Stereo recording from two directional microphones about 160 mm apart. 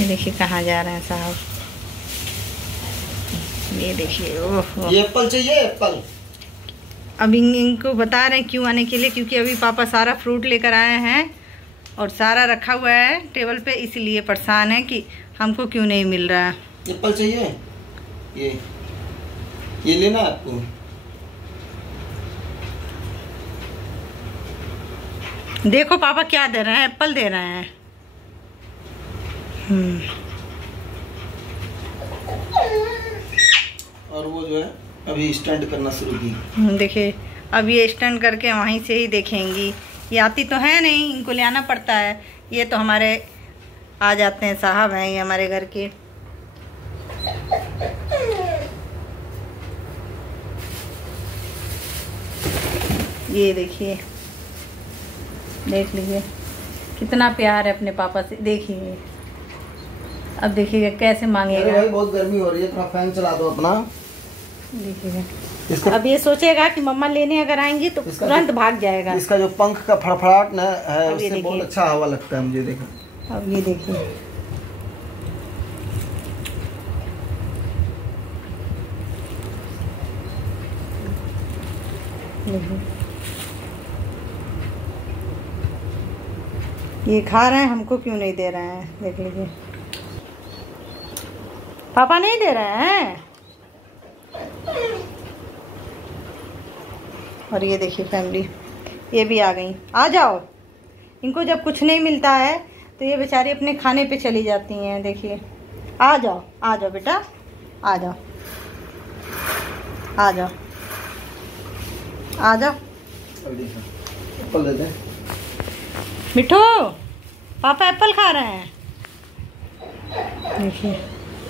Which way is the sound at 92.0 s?
15° right (ahead or behind).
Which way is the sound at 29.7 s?
10° right (ahead or behind).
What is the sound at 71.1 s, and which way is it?
A man's voice, 5° right (ahead or behind).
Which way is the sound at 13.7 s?
5° right (ahead or behind).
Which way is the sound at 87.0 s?
15° right (ahead or behind).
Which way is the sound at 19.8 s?
90° right.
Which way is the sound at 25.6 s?
15° right (ahead or behind).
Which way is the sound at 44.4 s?
5° right (ahead or behind).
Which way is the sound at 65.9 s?
10° right (ahead or behind).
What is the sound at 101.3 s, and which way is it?
A woman's voice, 15° right (ahead or behind).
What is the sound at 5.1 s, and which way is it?
Speech, 80° right.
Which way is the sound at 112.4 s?
20° right (ahead or behind).